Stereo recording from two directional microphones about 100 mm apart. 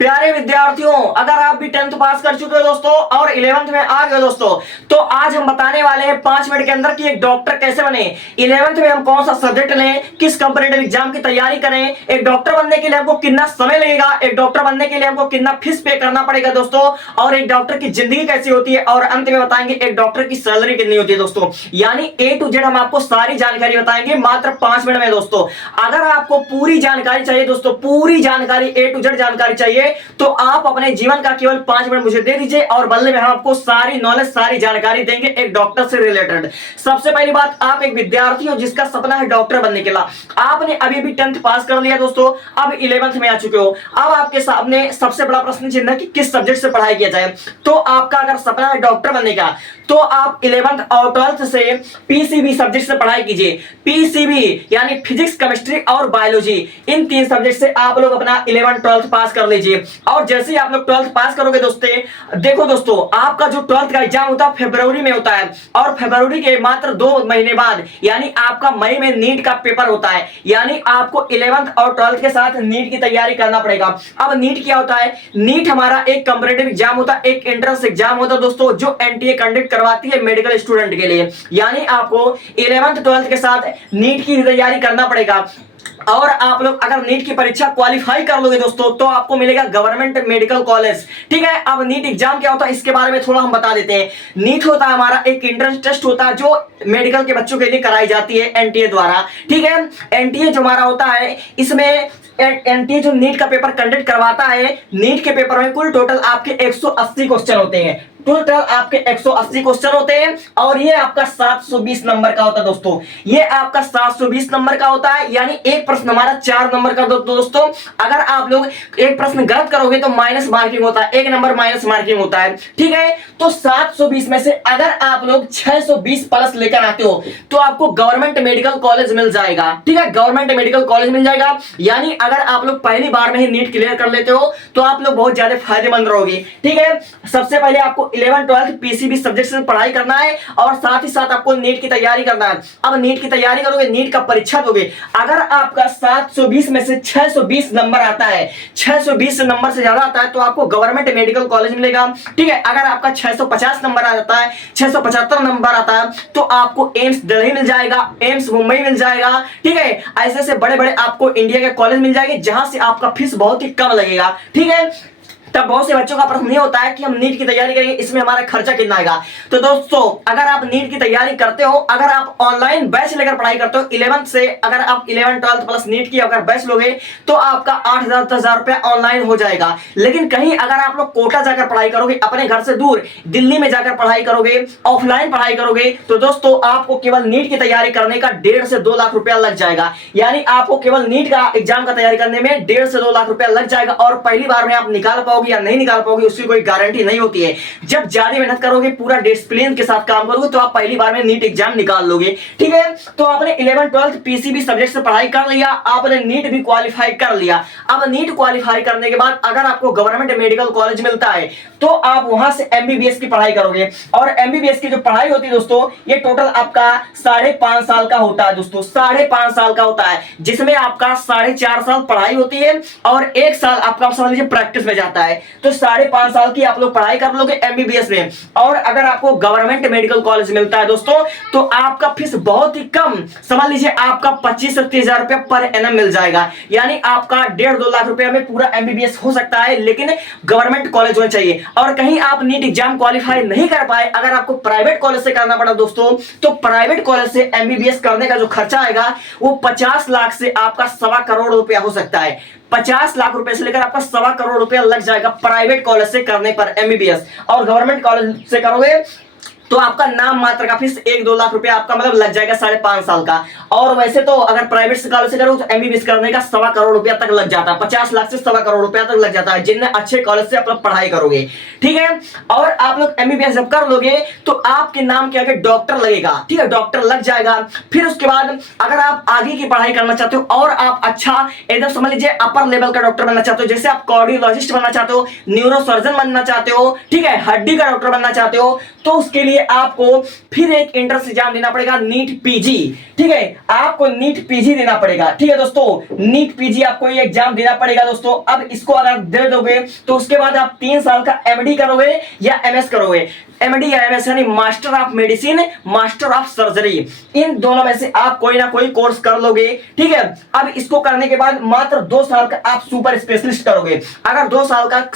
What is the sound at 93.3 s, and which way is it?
Speech, 45° right (ahead or behind).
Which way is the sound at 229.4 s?
15° right (ahead or behind).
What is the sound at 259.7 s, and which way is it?
Speech, 40° right (ahead or behind).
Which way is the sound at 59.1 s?
20° right (ahead or behind).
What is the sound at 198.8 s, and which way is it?
Speech, 30° right (ahead or behind).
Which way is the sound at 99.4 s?
30° right (ahead or behind).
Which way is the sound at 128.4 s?
45° right (ahead or behind).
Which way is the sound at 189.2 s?
40° right (ahead or behind).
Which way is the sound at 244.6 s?
45° right (ahead or behind).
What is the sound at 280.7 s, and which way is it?
Speech, 15° right (ahead or behind).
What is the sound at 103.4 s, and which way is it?
A woman's voice, 25° right (ahead or behind).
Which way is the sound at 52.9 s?
15° right (ahead or behind).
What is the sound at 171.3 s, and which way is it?
Speech, 35° right (ahead or behind).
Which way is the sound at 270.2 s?
45° right (ahead or behind).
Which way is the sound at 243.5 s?
35° right (ahead or behind).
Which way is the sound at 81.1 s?
35° right (ahead or behind).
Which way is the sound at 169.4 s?
30° right (ahead or behind).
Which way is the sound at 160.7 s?
25° right (ahead or behind).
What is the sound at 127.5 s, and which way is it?
Speech, 30° right (ahead or behind).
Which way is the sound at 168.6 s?
40° right (ahead or behind).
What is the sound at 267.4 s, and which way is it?
Speech, 50° right (ahead or behind).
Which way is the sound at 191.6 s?
35° right (ahead or behind).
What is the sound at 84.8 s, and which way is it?
Speech, 20° right (ahead or behind).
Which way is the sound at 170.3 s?
5° right (ahead or behind).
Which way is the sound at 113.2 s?
30° right (ahead or behind).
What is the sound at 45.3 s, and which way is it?
Speech, 35° right (ahead or behind).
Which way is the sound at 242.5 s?
10° right (ahead or behind).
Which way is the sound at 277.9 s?
45° right (ahead or behind).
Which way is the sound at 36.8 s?
40° right (ahead or behind).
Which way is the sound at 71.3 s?
30° right (ahead or behind).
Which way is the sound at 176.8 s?
35° right (ahead or behind).